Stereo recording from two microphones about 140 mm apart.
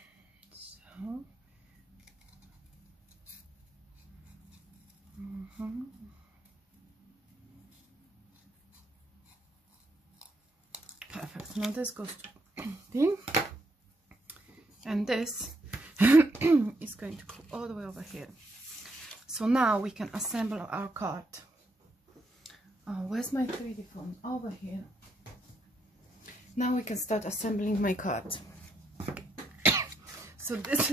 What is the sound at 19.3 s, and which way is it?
Speech, 5° right (ahead or behind).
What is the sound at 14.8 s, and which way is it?
A woman's voice, 5° right (ahead or behind).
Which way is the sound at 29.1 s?
15° right (ahead or behind).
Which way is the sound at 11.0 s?
5° right (ahead or behind).